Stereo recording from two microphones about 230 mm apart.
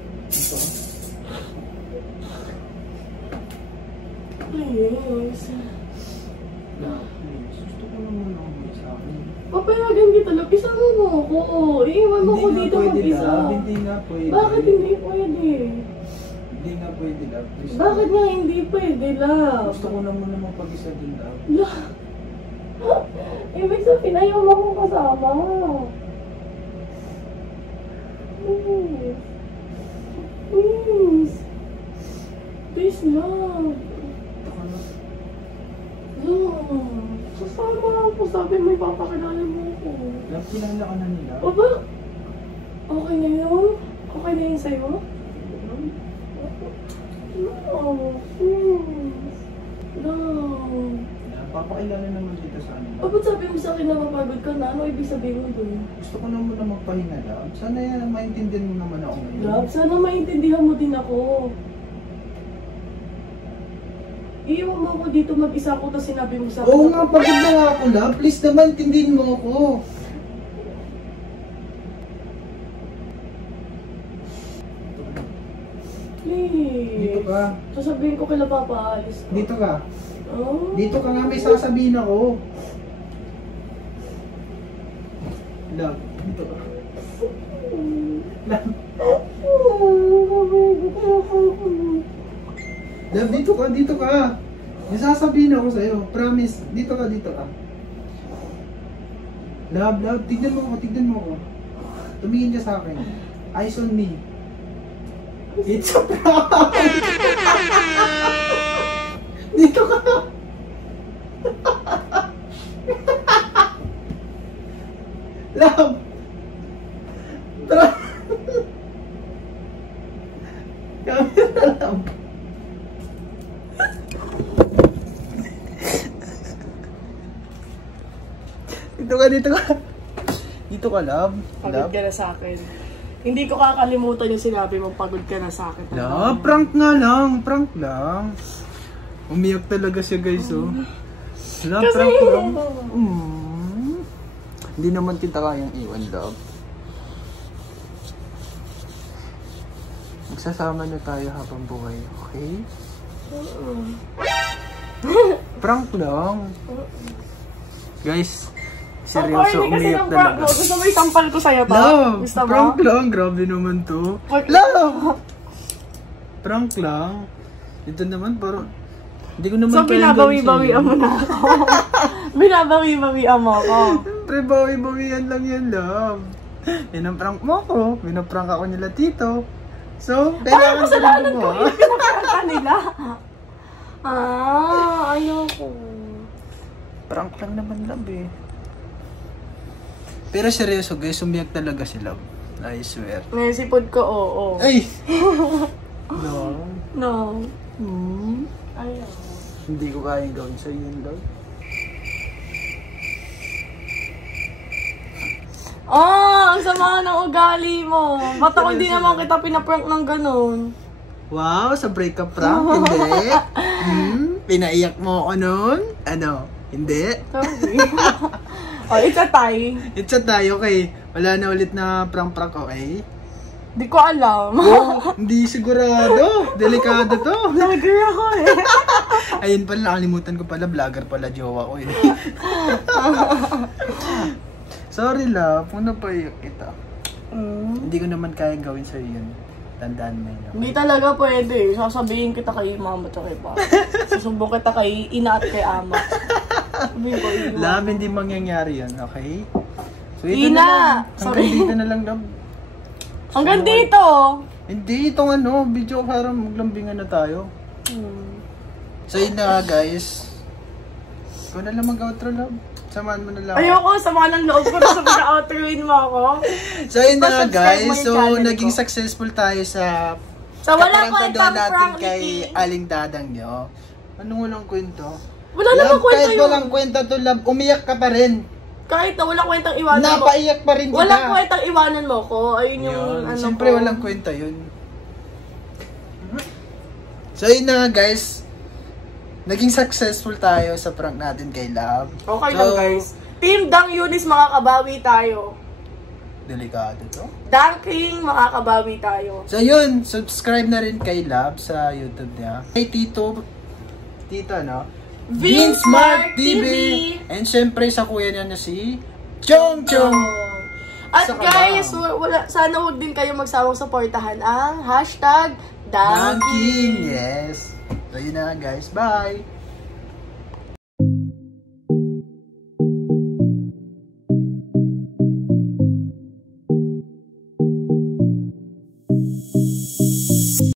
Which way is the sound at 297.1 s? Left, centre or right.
Centre.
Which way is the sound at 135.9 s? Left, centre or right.
Centre.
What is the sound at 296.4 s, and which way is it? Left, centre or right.
Speech, centre.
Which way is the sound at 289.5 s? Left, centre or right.
Centre.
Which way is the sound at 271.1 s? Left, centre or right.
Centre.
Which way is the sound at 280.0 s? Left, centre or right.
Centre.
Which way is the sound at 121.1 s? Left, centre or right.
Centre.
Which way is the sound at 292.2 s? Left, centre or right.
Centre.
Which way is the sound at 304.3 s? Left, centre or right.
Centre.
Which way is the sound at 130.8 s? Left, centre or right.
Right.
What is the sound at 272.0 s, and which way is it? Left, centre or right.
Speech, centre.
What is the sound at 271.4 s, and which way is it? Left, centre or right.
Speech, centre.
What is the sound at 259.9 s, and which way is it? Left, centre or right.
Speech, centre.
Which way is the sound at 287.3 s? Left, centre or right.
Centre.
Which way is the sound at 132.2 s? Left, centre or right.
Right.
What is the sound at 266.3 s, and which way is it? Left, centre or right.
Speech, centre.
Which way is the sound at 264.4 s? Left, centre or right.
Centre.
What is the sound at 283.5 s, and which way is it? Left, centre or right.
Speech, centre.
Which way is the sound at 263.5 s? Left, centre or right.
Centre.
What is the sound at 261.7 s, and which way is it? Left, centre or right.
Speech, centre.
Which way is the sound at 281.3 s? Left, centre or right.
Centre.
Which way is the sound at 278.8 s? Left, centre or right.
Centre.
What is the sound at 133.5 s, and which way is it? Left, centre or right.
A woman's voice, right.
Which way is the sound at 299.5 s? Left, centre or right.
Centre.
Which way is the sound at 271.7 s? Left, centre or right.
Centre.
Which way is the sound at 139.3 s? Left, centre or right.
Centre.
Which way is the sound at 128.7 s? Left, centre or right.
Centre.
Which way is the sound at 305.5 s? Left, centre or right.
Centre.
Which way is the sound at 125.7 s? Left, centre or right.
Centre.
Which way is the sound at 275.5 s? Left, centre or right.
Centre.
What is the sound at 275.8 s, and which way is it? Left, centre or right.
Speech, centre.